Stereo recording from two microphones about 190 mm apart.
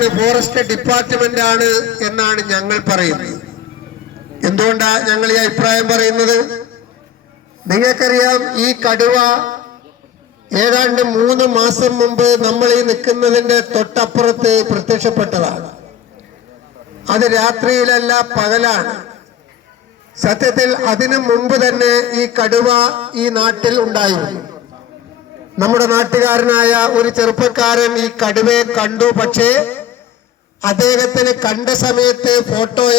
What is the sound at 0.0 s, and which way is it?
A man's voice, 65° right (ahead or behind).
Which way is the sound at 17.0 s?
35° right (ahead or behind).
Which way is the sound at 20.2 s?
40° right (ahead or behind).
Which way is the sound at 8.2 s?
45° right (ahead or behind).